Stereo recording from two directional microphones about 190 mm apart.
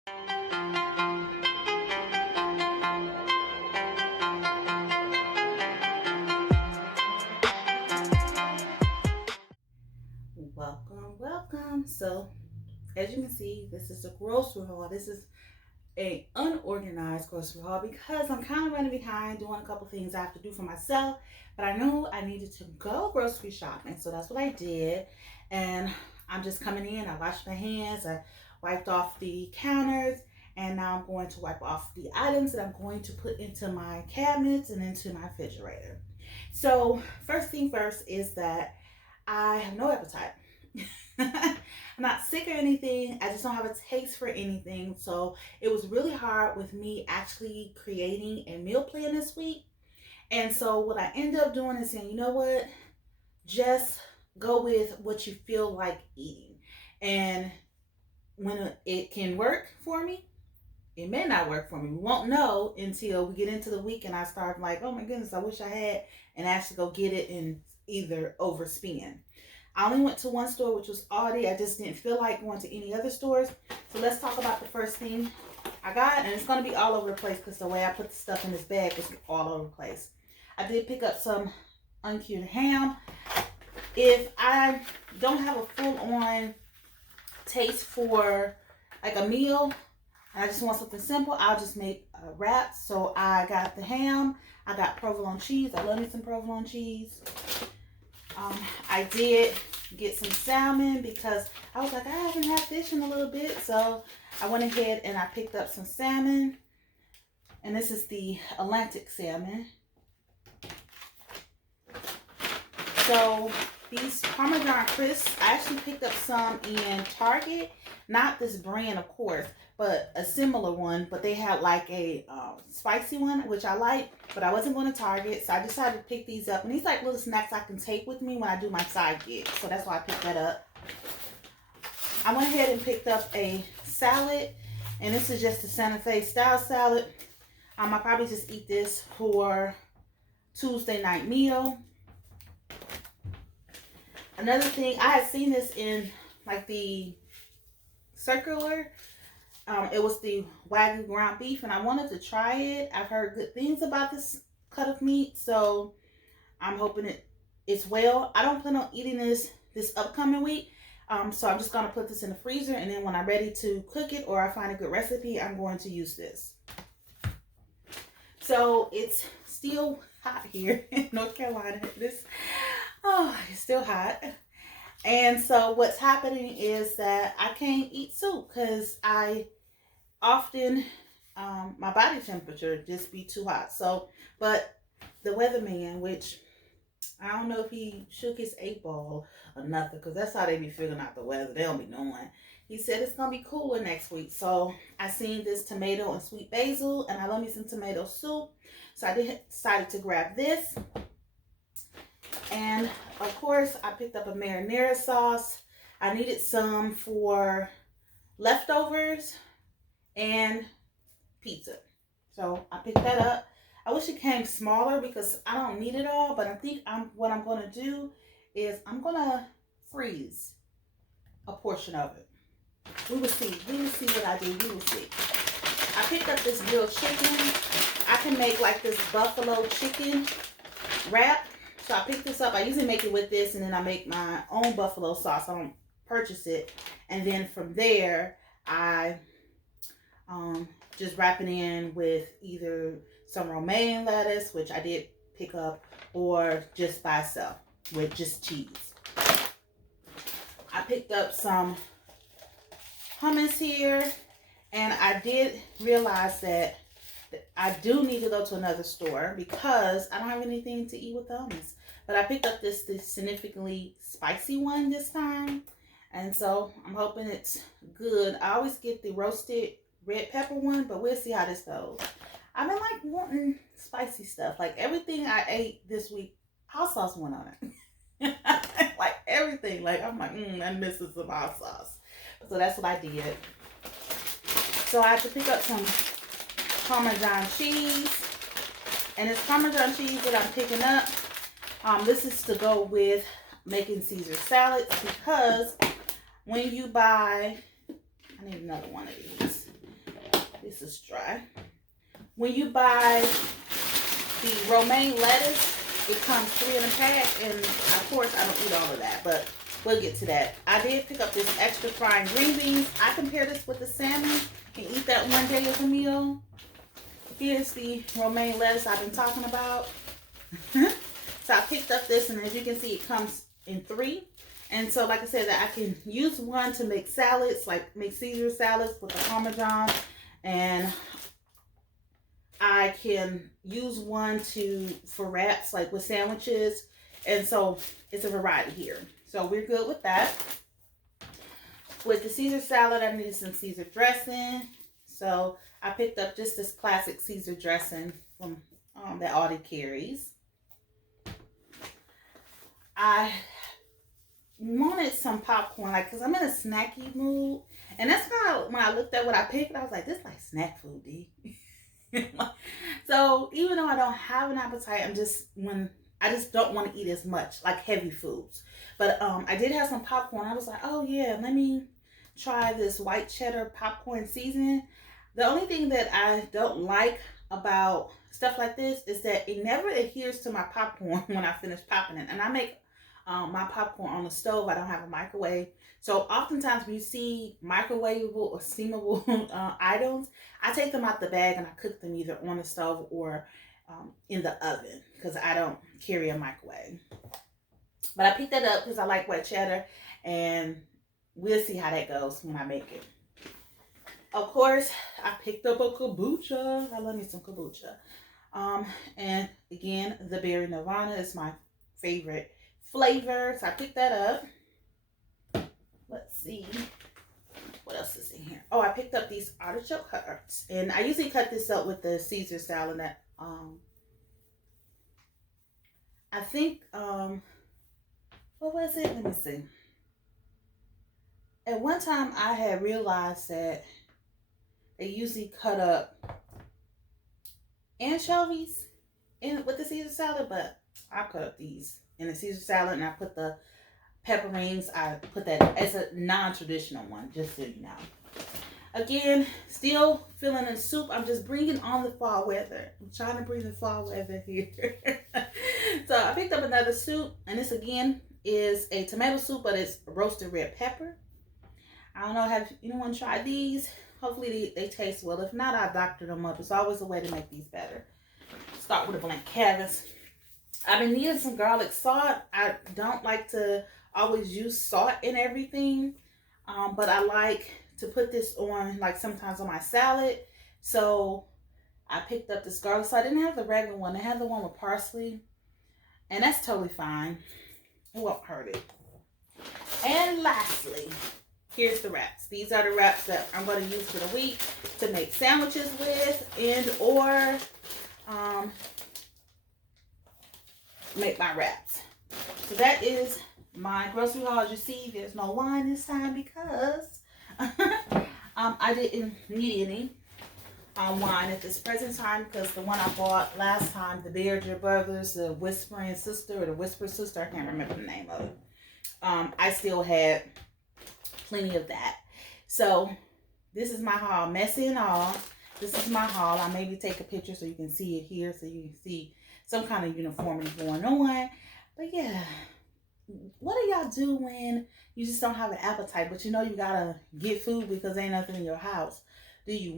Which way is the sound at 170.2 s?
15° left (ahead or behind).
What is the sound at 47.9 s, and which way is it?
Speech, 10° left (ahead or behind).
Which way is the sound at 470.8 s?
10° left (ahead or behind).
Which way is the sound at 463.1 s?
10° left (ahead or behind).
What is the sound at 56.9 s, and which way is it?
Speech, 10° left (ahead or behind).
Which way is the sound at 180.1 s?
15° left (ahead or behind).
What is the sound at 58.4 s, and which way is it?
Speech, 10° left (ahead or behind).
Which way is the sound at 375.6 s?
10° left (ahead or behind).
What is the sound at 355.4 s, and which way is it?
A woman's voice, 15° left (ahead or behind).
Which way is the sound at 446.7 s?
15° left (ahead or behind).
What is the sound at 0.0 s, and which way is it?
Music, centre (ahead or behind).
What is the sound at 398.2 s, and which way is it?
Speech, 10° left (ahead or behind).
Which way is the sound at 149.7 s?
15° left (ahead or behind).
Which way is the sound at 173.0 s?
15° left (ahead or behind).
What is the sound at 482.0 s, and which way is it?
A woman's voice, 15° left (ahead or behind).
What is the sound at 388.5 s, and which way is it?
Speech, 15° left (ahead or behind).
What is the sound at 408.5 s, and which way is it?
A woman's voice, 15° left (ahead or behind).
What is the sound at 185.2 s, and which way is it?
Speech, 15° left (ahead or behind).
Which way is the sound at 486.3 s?
20° left (ahead or behind).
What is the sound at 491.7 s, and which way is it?
A woman's voice, 15° left (ahead or behind).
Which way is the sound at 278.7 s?
10° left (ahead or behind).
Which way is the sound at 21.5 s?
10° left (ahead or behind).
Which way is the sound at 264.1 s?
15° left (ahead or behind).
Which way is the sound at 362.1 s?
10° left (ahead or behind).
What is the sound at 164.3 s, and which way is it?
Speech, 15° left (ahead or behind).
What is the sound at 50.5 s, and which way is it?
Speech, 15° left (ahead or behind).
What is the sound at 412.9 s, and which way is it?
A woman's voice, 15° left (ahead or behind).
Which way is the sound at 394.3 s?
10° left (ahead or behind).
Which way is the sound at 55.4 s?
10° left (ahead or behind).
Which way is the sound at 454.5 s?
15° left (ahead or behind).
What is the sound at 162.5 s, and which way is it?
Speech, 15° left (ahead or behind).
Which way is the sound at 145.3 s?
10° left (ahead or behind).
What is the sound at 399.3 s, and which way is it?
A woman's voice, 10° left (ahead or behind).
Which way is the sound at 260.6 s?
15° left (ahead or behind).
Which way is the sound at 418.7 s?
15° left (ahead or behind).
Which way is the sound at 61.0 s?
10° left (ahead or behind).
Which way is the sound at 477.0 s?
15° left (ahead or behind).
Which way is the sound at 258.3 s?
15° left (ahead or behind).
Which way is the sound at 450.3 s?
15° left (ahead or behind).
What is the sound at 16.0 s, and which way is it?
Speech, 10° left (ahead or behind).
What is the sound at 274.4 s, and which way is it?
Speech, 15° left (ahead or behind).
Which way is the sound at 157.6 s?
15° left (ahead or behind).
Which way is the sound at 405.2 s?
15° left (ahead or behind).